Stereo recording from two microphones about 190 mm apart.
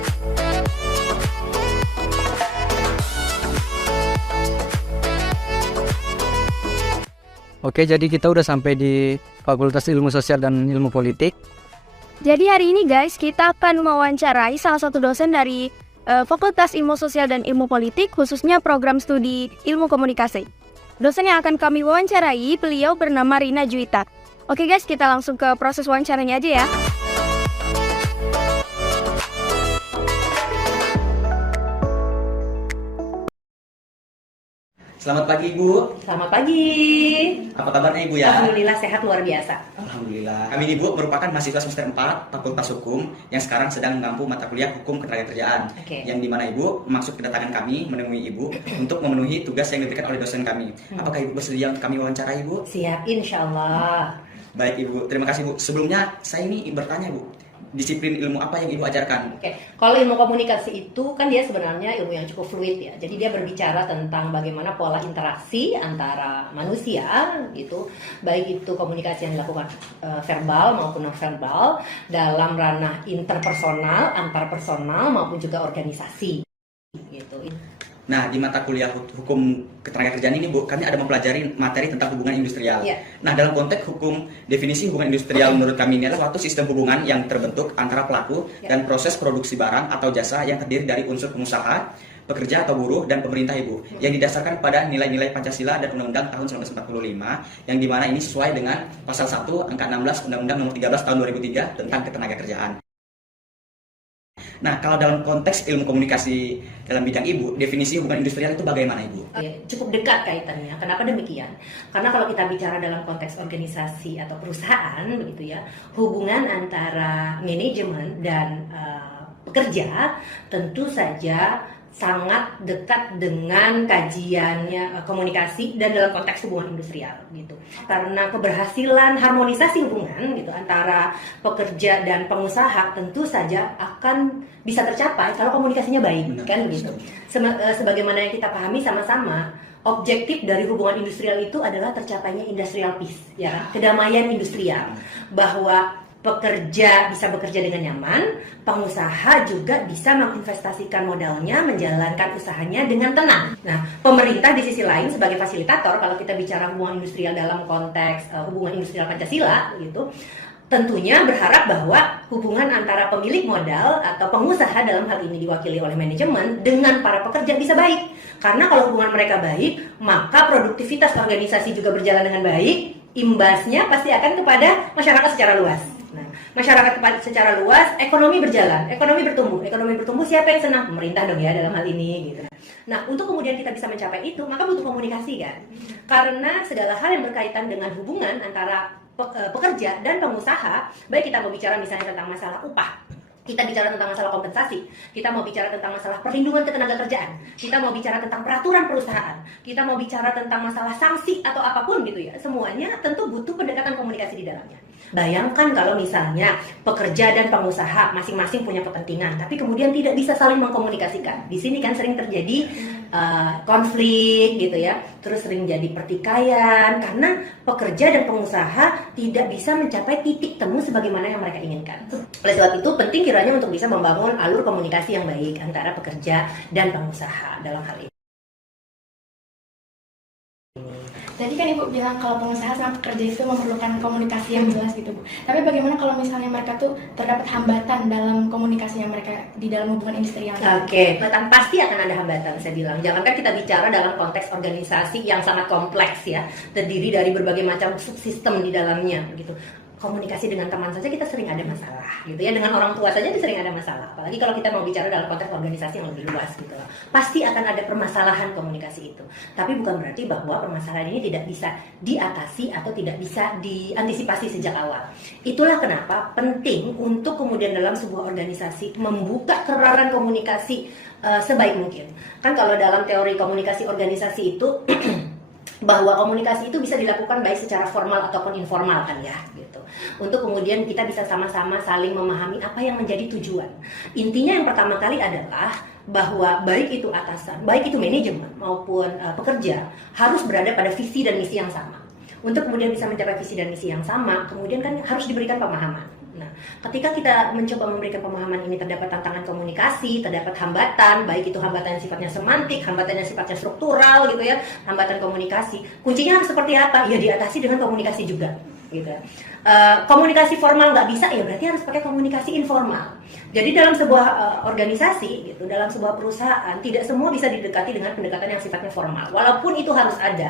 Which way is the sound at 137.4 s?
40° left (ahead or behind).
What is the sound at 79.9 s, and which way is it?
A man's voice, 55° right (ahead or behind).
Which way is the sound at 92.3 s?
55° right (ahead or behind).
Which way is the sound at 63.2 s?
40° left (ahead or behind).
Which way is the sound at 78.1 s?
55° right (ahead or behind).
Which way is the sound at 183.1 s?
40° left (ahead or behind).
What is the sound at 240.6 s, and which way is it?
A woman's voice, 40° left (ahead or behind).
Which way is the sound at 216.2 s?
40° left (ahead or behind).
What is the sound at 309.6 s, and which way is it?
A woman's voice, 45° left (ahead or behind).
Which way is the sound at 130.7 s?
40° left (ahead or behind).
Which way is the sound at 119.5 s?
40° left (ahead or behind).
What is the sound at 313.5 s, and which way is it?
A woman's voice, 45° left (ahead or behind).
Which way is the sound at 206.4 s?
45° left (ahead or behind).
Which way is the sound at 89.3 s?
55° right (ahead or behind).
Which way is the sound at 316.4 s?
45° left (ahead or behind).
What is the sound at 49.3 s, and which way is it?
Speech, 55° right (ahead or behind).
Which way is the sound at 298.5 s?
45° left (ahead or behind).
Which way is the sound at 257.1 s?
40° left (ahead or behind).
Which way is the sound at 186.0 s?
40° left (ahead or behind).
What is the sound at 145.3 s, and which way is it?
A woman's voice, 40° left (ahead or behind).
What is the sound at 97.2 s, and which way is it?
A man's voice, 55° right (ahead or behind).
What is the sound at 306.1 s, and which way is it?
A woman's voice, 45° left (ahead or behind).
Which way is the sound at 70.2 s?
40° left (ahead or behind).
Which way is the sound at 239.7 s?
35° right (ahead or behind).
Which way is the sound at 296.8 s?
45° left (ahead or behind).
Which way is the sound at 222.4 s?
40° left (ahead or behind).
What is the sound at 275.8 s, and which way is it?
A woman's voice, 45° left (ahead or behind).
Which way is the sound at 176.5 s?
45° left (ahead or behind).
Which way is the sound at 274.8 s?
40° left (ahead or behind).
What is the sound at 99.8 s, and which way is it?
A man's voice, 55° right (ahead or behind).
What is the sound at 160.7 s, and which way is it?
A woman's voice, 40° left (ahead or behind).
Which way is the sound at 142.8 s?
40° left (ahead or behind).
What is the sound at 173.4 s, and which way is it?
A woman's voice, 40° left (ahead or behind).